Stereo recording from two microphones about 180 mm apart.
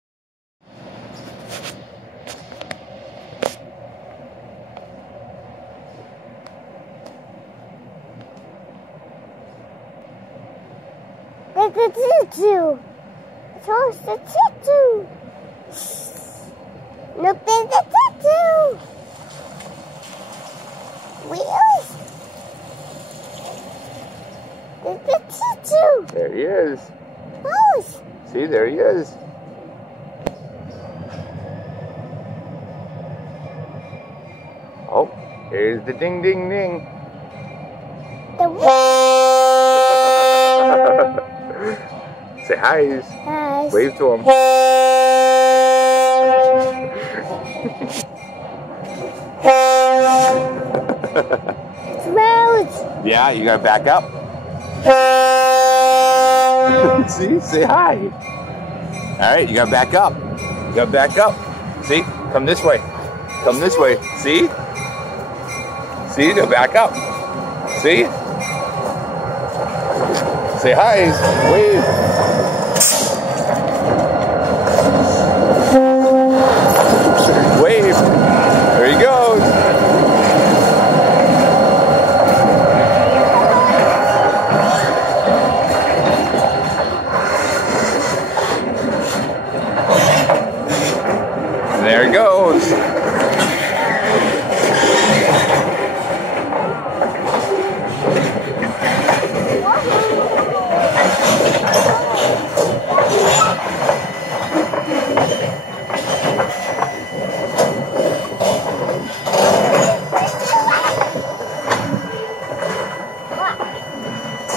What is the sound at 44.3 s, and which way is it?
Speech, centre (ahead or behind).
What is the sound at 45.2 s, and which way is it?
Civil defense siren, centre (ahead or behind).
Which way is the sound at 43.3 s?
Centre (ahead or behind).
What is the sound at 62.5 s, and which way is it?
Speech, 15° left (ahead or behind).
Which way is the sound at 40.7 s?
15° left (ahead or behind).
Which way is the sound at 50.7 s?
25° left (ahead or behind).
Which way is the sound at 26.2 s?
20° left (ahead or behind).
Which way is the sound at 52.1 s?
10° left (ahead or behind).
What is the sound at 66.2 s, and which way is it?
A man's voice, 5° right (ahead or behind).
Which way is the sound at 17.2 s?
5° left (ahead or behind).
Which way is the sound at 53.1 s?
25° left (ahead or behind).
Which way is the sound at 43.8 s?
10° left (ahead or behind).